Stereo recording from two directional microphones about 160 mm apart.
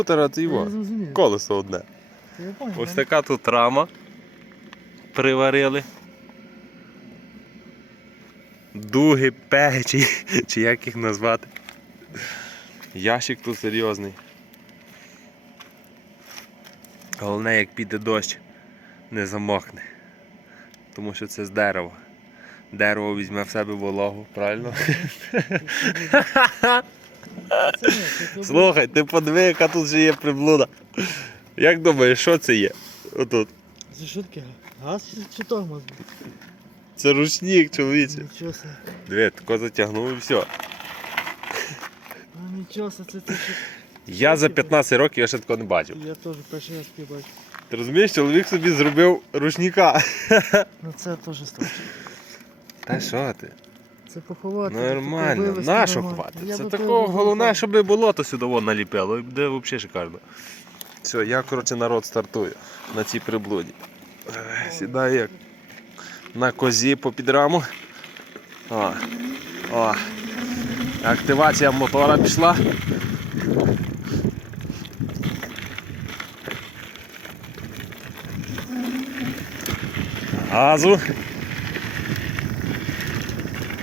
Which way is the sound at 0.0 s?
20° left (ahead or behind).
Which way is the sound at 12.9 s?
15° left (ahead or behind).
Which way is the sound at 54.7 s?
20° left (ahead or behind).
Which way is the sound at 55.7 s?
10° left (ahead or behind).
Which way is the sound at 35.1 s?
30° right (ahead or behind).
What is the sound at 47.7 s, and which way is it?
Speech, 10° left (ahead or behind).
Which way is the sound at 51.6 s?
20° left (ahead or behind).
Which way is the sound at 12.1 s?
25° left (ahead or behind).